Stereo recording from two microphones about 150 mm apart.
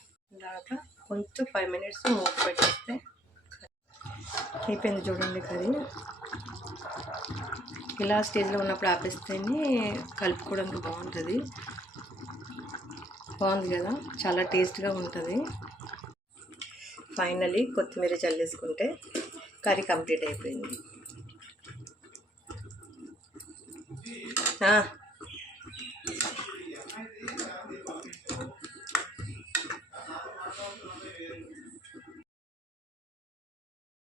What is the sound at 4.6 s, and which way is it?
Speech, 5° left (ahead or behind).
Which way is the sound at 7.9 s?
15° left (ahead or behind).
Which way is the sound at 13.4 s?
20° left (ahead or behind).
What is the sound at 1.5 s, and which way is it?
Speech, 5° left (ahead or behind).